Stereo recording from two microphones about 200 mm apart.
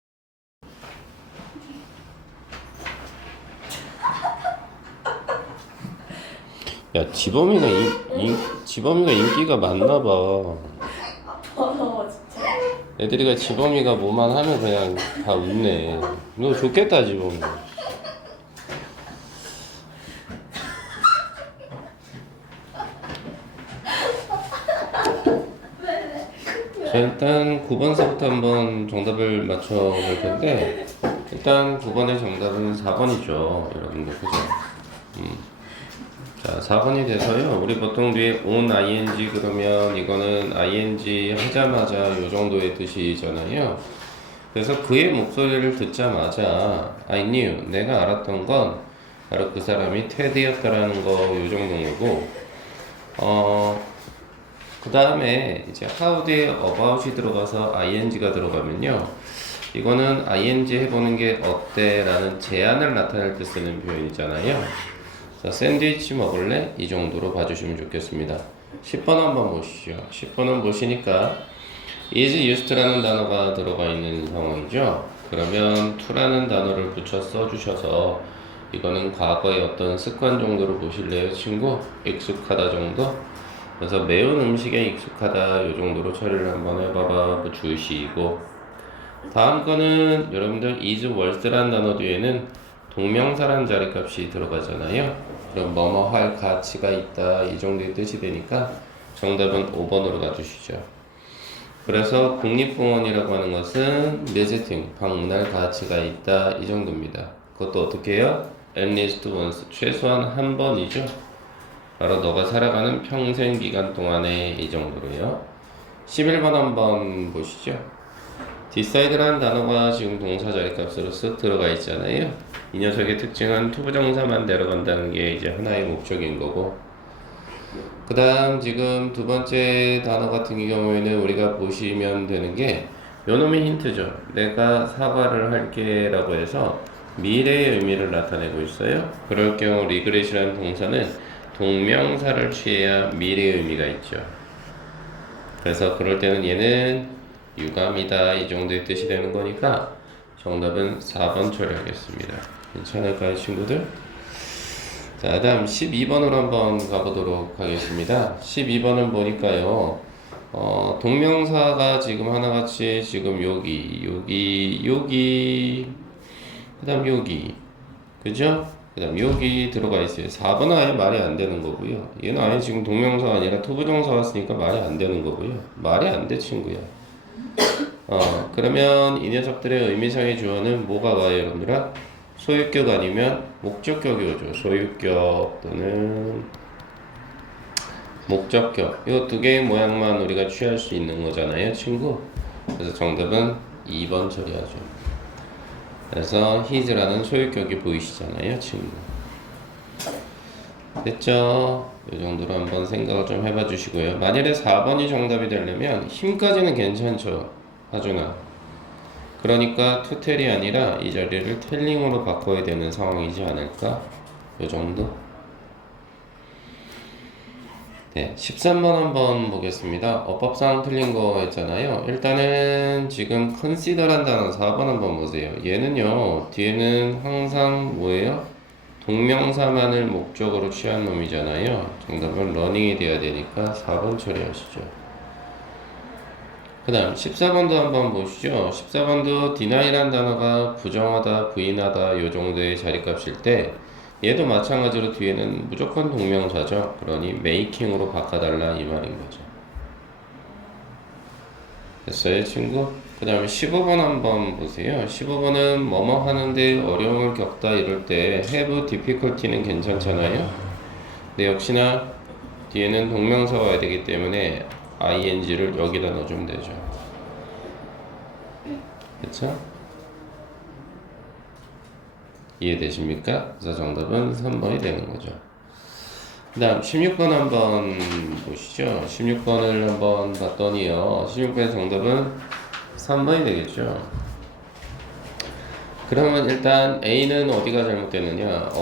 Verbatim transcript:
야, 지범이가 인, 인, 지범이가 인기가 많나봐. 더러워 진짜. 애들이가 지범이가 뭐만 하면 그냥 다 웃네. 너 좋겠다 지범이. 자, 일단 구 번서부터 한번 정답을 맞춰볼 텐데, 일단 구 번의 정답은 사 번이죠 여러분들, 그죠? 음. 자, 사 번이 돼서요, 우리 보통 뒤에 on ing 그러면 이거는 ing 하자마자 요 정도의 뜻이잖아요. 그래서 그의 목소리를 듣자마자 I knew, 내가 알았던 건 바로 그 사람이 테드였다라는 거 요 정도인 거고, 어, 그 다음에 이제 how 뒤에 about이 들어가서 ing가 들어가면요, 이거는 ing 해보는 게 어때? 라는 제안을 나타낼 때 쓰는 표현이잖아요. 자, 샌드위치 먹을래? 이 정도로 봐주시면 좋겠습니다. 십 번 한번 보시죠. 십 번은 보시니까 is used라는 단어가 들어가 있는 상황이죠. 그러면 to라는 단어를 붙여 써주셔서 이거는 과거의 어떤 습관 정도로 보실래요, 친구? 익숙하다 정도? 그래서 매운 음식에 익숙하다 이 정도로 처리를 한번 해봐봐 주시고, 다음 거는 여러분들 is worth라는 단어 뒤에는 동명사란 자리값이 들어가잖아요. 그럼 뭐뭐 할 가치가 있다 이 정도의 뜻이 되니까 정답은 오 번으로 놔주시죠. 그래서 국립공원이라고 하는 것은 visiting, 방문할 가치가 있다 이 정도입니다. 그것도 어떻게 해요? at least once, 최소한 한 번이죠. 바로 너가 살아가는 평생 기간 동안에 이 정도로요. 십일 번 한번 보시죠. decide라는 단어가 지금 동사 자리값으로 쓱 들어가 있잖아요. 이 녀석의 특징은 투부정사만 내려간다는 게 이제 하나의 목적인 거고, 그 다음 지금 두 번째 단어 같은 경우에는 우리가 보시면 되는 게 요놈이 힌트죠. 내가 사과를 할게 라고 해서 미래의 의미를 나타내고 있어요. 그럴 경우 regret이라는 동사는 동명사를 취해야 미래의 의미가 있죠. 그래서 그럴 때는 얘는 유감이다 이 정도의 뜻이 되는 거니까 정답은 사 번 처리하겠습니다. 괜찮을까요, 친구들? 자, 다음 십이 번으로 한번 가보도록 하겠습니다. 십이 번은 보니까요, 어, 동명사가 지금 하나같이 지금 여기, 여기, 여기, 그 다음 여기, 그죠? 그 다음 여기 들어가 있어요. 사 번은 아예 말이 안 되는 거고요. 얘는 아예 지금 동명사가 아니라 투부정사 왔으니까 말이 안 되는 거고요. 말이 안 돼, 친구야. 어, 그러면 이 녀석들의 의미상의 주어는 뭐가 와요, 여러분들아? 소유격 아니면 목적격이 오죠. 소유격 또는 목적격. 이 두 개의 모양만 우리가 취할 수 있는 거잖아요, 친구. 그래서 정답은 이 번 처리하죠. 그래서 his라는 소유격이 보이시잖아요, 친구. 됐죠? 이 정도로 한번 생각을 좀 해봐 주시고요. 만일에 사 번이 정답이 되려면 힘까지는 괜찮죠, 하준아. 그러니까 to tell이 아니라 이 자리를 telling으로 바꿔야 되는 상황이지 않을까? 이 정도? 네, 십삼 번 한번 보겠습니다. 어법상 틀린 거 했잖아요. 일단은 지금 consider란 단어 사 번 한번 보세요. 얘는요, 뒤에는 항상 뭐예요? 동명사만을 목적으로 취한 놈이잖아요. 정답은 running이 돼야 되니까 사 번 처리하시죠. 그 다음 십사 번도 한번 보시죠. 십사 번도 deni란 단어가 부정하다, 부인하다 요 정도의 자리값일 때 얘도 마찬가지로 뒤에는 무조건 동명사죠. 그러니 making으로 바꿔달라 이 말인 거죠. 됐어요, 친구? 그 다음에 십오 번 한번 보세요. 십오 번은 뭐뭐 하는데 어려움을 겪다 이럴 때 have difficulty는 괜찮잖아요. 근데 역시나 뒤에는 동명사가 와야 되기 때문에 ing를 여기다 넣어주면 되죠. 그쵸? 이해되십니까? 그래서 정답은 삼 번이 되는 거죠. 그 다음 십육 번 한번 보시죠. 십육 번을 한번 봤더니요, 십육 번의 정답은 삼 번이 되겠죠. 그러면 일단 A는 어디가 잘못됐느냐?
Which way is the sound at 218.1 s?
35° right (ahead or behind).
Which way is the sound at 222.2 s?
35° right (ahead or behind).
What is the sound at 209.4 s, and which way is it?
Speech, 40° right (ahead or behind).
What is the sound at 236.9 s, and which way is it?
Speech, 35° right (ahead or behind).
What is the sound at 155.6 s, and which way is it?
Speech, 35° right (ahead or behind).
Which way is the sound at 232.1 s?
35° right (ahead or behind).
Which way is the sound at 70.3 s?
45° right (ahead or behind).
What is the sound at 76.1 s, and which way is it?
Music, 40° right (ahead or behind).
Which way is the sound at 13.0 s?
25° right (ahead or behind).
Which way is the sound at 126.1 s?
45° right (ahead or behind).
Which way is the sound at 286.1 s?
35° right (ahead or behind).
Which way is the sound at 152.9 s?
45° right (ahead or behind).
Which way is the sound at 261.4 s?
35° right (ahead or behind).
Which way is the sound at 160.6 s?
35° right (ahead or behind).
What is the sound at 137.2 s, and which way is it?
Speech, 35° right (ahead or behind).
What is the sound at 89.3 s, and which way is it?
Speech, 35° right (ahead or behind).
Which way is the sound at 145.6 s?
35° right (ahead or behind).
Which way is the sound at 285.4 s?
35° right (ahead or behind).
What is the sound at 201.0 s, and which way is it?
Speech, 35° right (ahead or behind).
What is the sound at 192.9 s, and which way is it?
Speech, 35° right (ahead or behind).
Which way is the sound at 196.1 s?
35° right (ahead or behind).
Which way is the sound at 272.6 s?
30° right (ahead or behind).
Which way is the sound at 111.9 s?
35° right (ahead or behind).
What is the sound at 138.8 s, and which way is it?
Speech, 40° right (ahead or behind).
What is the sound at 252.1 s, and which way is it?
Speech, 35° right (ahead or behind).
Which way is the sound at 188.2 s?
40° right (ahead or behind).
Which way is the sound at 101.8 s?
35° right (ahead or behind).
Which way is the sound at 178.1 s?
35° right (ahead or behind).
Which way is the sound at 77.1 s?
35° right (ahead or behind).